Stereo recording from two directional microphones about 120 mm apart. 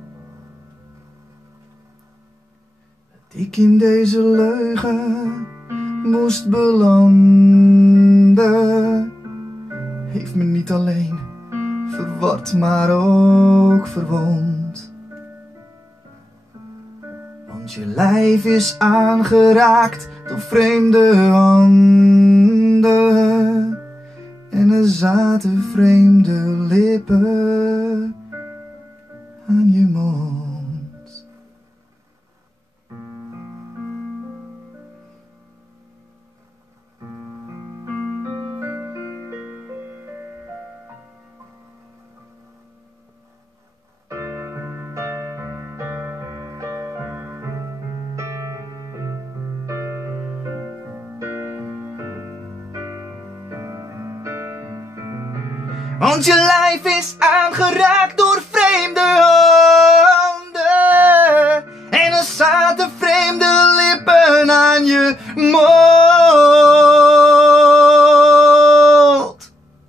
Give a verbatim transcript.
Dat ik in deze leugen moest belanden, heeft me niet alleen verward, maar ook verwond. Want je lijf is aangeraakt door vreemde handen en er zaten vreemde lippen aan je mond. Want je lijf is aangeraakt door vreemde handen en er zaten vreemde lippen aan je mond.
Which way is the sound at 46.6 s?
25° right (ahead or behind).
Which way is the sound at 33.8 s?
5° left (ahead or behind).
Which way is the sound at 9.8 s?
20° right (ahead or behind).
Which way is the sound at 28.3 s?
20° right (ahead or behind).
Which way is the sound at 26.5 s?
Centre (ahead or behind).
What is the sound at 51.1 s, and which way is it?
Music, 20° right (ahead or behind).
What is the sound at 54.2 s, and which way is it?
Music, 25° right (ahead or behind).